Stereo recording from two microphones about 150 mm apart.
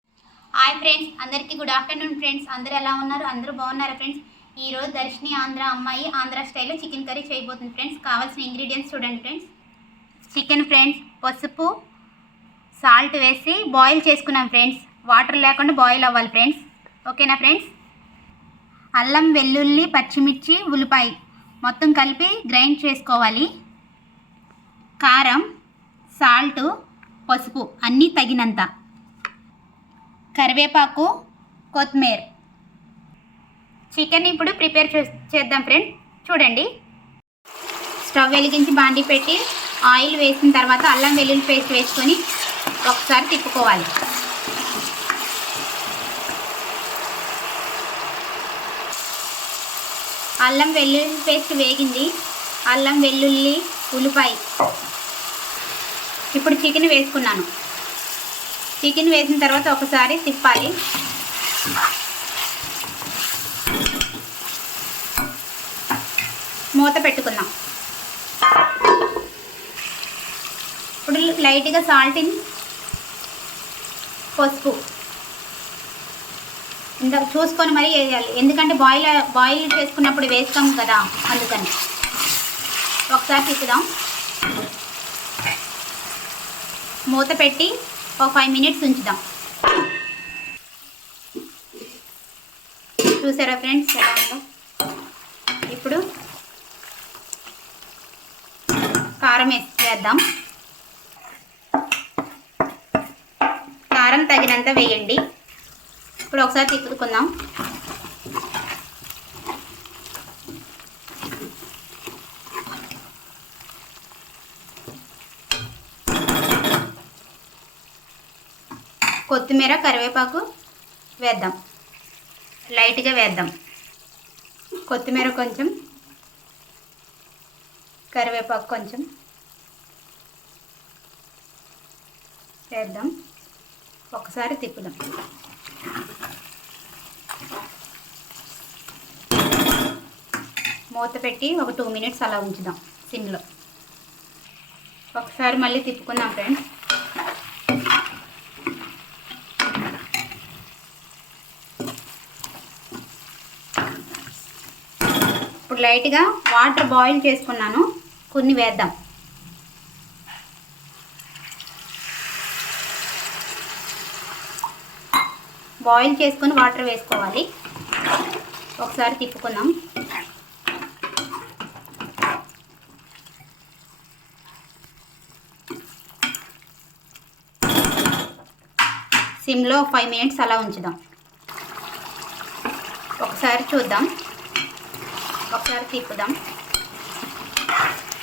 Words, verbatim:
Hi friends, అందరికీ good afternoon friends. అందరూ ఎలా ఉన్నారు? అందరూ బాగున్నారా ఫ్రెండ్స్? ఈరోజు దర్శిని ఆంధ్ర అమ్మాయి ఆంధ్ర స్టైల్లో చికెన్ కర్రీ చేయబోతుంది ఫ్రెండ్స్. కావాల్సిన ఇంగ్రీడియంట్స్ చూడండి ఫ్రెండ్స్. చికెన్ ఫ్రెండ్స్, పసుపు సాల్ట్ వేసి బాయిల్ చేసుకున్నాం ఫ్రెండ్స్. వాటర్ లేకుండా బాయిల్ అవ్వాలి ఫ్రెండ్స్. ఓకేనా ఫ్రెండ్స్? అల్లం, వెల్లుల్లి, పచ్చిమిర్చి, ఉల్లిపాయ మొత్తం కలిపి గ్రైండ్ చేసుకోవాలి. కారం, సాల్ట్, పసుపు అన్నీ తగినంత, కరివేపాకు, కొత్తిమీర. చికెన్ ఇప్పుడు ప్రిపేర్ చేద్దాం ఫ్రెండ్స్. చూడండి, స్టవ్ వెలిగించి బాండి పెట్టి ఆయిల్ వేసిన తర్వాత అల్లం వెల్లుల్లి పేస్ట్ వేసుకొని ఒకసారి తిప్పుకోవాలి. అల్లం వెల్లుల్లి పేస్ట్ వేగింది. అల్లం, వెల్లుల్లి, ఉల్లిపాయ. ఇప్పుడు చికెన్ వేసుకున్నాను. చికెన్ వేసిన తర్వాత ఒకసారి తిప్పాలి. మూత పెట్టుకుందాం. ఇప్పుడు లైట్గా సాల్ట్, పసుపు ఇంత చూసుకొని మరీ వేయాలి, ఎందుకంటే బాయిల్ బాయిల్ చేసుకున్నప్పుడు వేస్తాం కదా, అందుకని. ఒకసారి తిప్పుదాం. మూత పెట్టి ఒక ఫైవ్ మినిట్స్ ఉంచుదాం. చూసారా ఫ్రెండ్స్ ఎలా ఉందో? ఇప్పుడు కారం వేసేద్దాం. కారం తగినంత వేయండి. ఇప్పుడు ఒకసారి తిప్పుకుందాం. కొత్తిమీర, కరివేపాకు వేద్దాం. లైట్గా వేద్దాం. కొత్తిమీర కొంచెం, కరివేపాకు కొంచెం వేద్దాం. ఒకసారి తిప్పుదాం. మూత పెట్టి ఒక టూ మినిట్స్ అలా ఉంచుదాం సిమ్లో. ఒకసారి మళ్ళీ తిప్పుకుందాం ఫ్రెండ్స్. ఇప్పుడు లైట్గా వాటర్ బాయిల్ చేసుకున్నాను, కొన్ని వేద్దాం. బాయిల్ చేసుకొని వాటర్ వేసుకోవాలి. ఒకసారి తిప్పుకుందాం. సిమ్లో ఫైవ్ మినిట్స్ అలా ఉంచుదాం. ఒకసారి చూద్దాం. ఒకసారి తిప్పుదాం.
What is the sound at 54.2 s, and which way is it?
Stir, 10° right (ahead or behind).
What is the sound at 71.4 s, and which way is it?
Speech, 5° left (ahead or behind).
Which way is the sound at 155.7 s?
Centre (ahead or behind).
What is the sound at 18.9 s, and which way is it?
A woman's voice, 20° left (ahead or behind).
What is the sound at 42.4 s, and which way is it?
Stir, centre (ahead or behind).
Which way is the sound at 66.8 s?
Centre (ahead or behind).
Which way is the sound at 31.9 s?
15° left (ahead or behind).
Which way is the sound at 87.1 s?
Centre (ahead or behind).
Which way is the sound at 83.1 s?
5° left (ahead or behind).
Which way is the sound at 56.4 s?
5° right (ahead or behind).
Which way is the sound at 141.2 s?
Centre (ahead or behind).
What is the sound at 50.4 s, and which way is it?
Speech, 5° right (ahead or behind).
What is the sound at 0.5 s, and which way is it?
A woman's voice, 10° left (ahead or behind).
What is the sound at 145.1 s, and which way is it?
Speech, 5° right (ahead or behind).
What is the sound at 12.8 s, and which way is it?
A woman's voice, 20° left (ahead or behind).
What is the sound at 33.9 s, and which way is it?
A woman's voice, 10° left (ahead or behind).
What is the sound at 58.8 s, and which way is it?
Speech, centre (ahead or behind).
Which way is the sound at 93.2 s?
Centre (ahead or behind).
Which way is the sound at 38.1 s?
5° right (ahead or behind).